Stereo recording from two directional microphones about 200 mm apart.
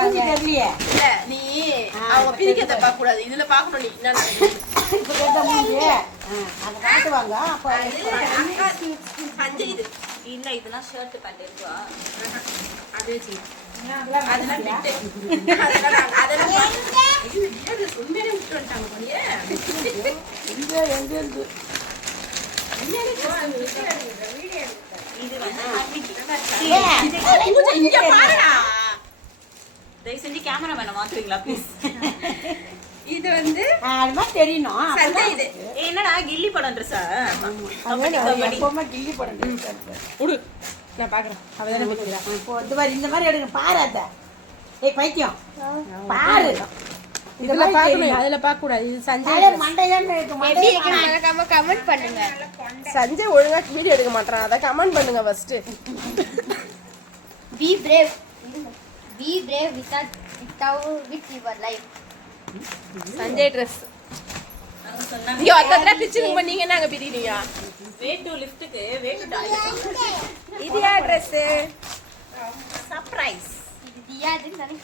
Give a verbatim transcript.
தெரியலையே இல்ல நீ அவங்க பிரிக்கிறத பார்க்க கூடாது இதுல பார்க்கணும் நீ என்ன நடக்குது இப்ப கேட்ட மூஞ்சி அத காட்டுவாங்க அப்ப அக்கா சஞ்சய் இது இல்ல இதெல்லாம் ஷர்ட் பேண்ட் இருக்குவா அது வெச்சி அதெல்லாம் பிட் அதெல்லாம் அதெல்லாம் ஐயோ இது சும்மாவே விட்டு வந்துட்டாங்க போனியே எங்க எங்க இருந்து வீடியோ இது வந்து இங்க பாருடா தயவு செஞ்சு கேமராமேனை மாத்துவீங்களா ப்ளீஸ் இது வந்து ஆமா தெரியணும் சண்டை இது என்னடா கில்லி படம் ட்ரெஸ்ஸா எப்பவுமே கில்லி படம் ட்ரெஸ் உடு நான் பாக்குறேன் அவதானே போடுறா இப்போ இந்த மாதிரி இந்த மாதிரி எடுங்க பாரு அத ஏய் பைத்தியம் பாரு இதல பார்க்கணும் அதல பார்க்க கூடாது இது சஞ்சய் மண்டையான்னு இருக்கு மண்டைய மறக்காம கமெண்ட் பண்ணுங்க சஞ்சய் ஒழுங்கா வீடியோ எடுக்க மாட்டறான் அத கமெண்ட் பண்ணுங்க first be brave be brave without without with your life Sanjay dress நாங்க சொன்னா நீ அத்தற பிச்சிங் பண்ணீங்க நாங்க பிரிறீங்க weight to lift க்கு weight டாய்லெட் இது யா dress சர்ப்ரைஸ் இது தியாதுன்னு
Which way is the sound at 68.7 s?
15° left (ahead or behind).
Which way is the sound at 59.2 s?
35° right (ahead or behind).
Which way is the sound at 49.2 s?
15° right (ahead or behind).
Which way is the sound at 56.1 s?
60° right (ahead or behind).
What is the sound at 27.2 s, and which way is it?
A child's voice, 50° left (ahead or behind).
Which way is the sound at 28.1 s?
55° left (ahead or behind).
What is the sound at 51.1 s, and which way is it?
A woman's voice, 45° right (ahead or behind).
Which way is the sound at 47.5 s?
15° left (ahead or behind).